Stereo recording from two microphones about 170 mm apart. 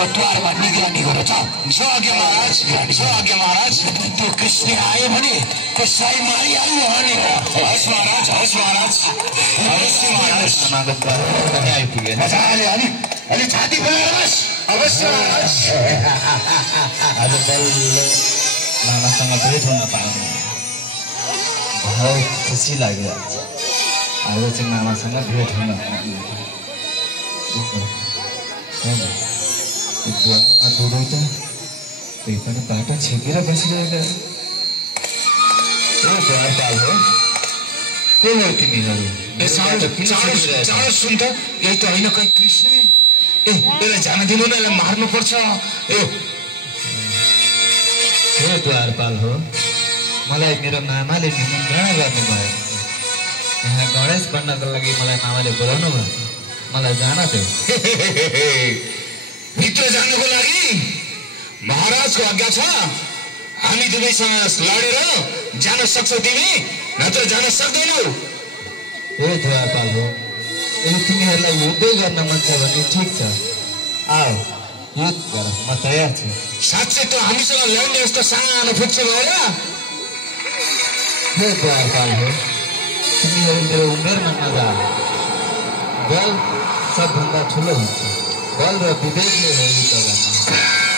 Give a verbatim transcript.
द्वारमा निगरानी गर जाऊ। जो आज्ञा महाराज, जो आज्ञा महाराज। त्यो कृष्ण आयो भने त्यसलाई मारिहाल्नु भने हो। हस् महाराज, हस् महाराज, हस् महाराज। आइपुगे मजाले अलि अलि छाती बनाएर बस। अवश्य महाराज। आज बल्ल नानासँग भेट हुन पाउनु बहुत खुसी लाग्यो। आज चाहिँ नानासँग भेट हुन पाउनु बुवामा बुढो त त्यही पनि बाटो छेकेर बसिरहेको। हो तिमीहरू सुन त, यही त होइन कहीँ कृष्ण। ए यसलाई जान दिनु न, यसलाई मार्नु पर्छ। ए हे द्वारपाल हो, मलाई मेरो मामाले निमन्त्रणा गर्नुभयो। यहाँ गणेश बन्नको लागि मलाई मामाले बोलाउनु भयो। मलाई जान थियो भित्र जानको लागि। महाराजको आज्ञा छ। हामी दुवैसँग लडेर जान सक्छौ तिमी, नत्र जान सक्दैनौ। हे द्वारपाल हो, यदि तिमीहरूलाई युद्धै गर्न मन छ भने ठिक छ, आओ युद्ध गर, म तयार छु। साँच्चै त हामीसँग लड्ने यस्तो सानो फुच्चो भयो। हे द्वारपाल हो, तिमीहरू मेरो उमेरमा नजा। बल सबभन्दा ठुलो हुन्छ। बल र विवेकले हो युद्ध गर्न।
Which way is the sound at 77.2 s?
60° right (ahead or behind).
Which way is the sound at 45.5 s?
65° right (ahead or behind).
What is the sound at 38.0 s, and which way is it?
Speech, 65° right (ahead or behind).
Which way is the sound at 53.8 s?
70° right (ahead or behind).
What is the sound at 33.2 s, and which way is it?
Speech, 55° right (ahead or behind).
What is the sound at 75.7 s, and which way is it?
Speech, 45° right (ahead or behind).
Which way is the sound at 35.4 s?
65° right (ahead or behind).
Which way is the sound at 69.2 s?
65° right (ahead or behind).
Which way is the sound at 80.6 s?
65° right (ahead or behind).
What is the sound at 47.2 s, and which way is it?
Music, 65° right (ahead or behind).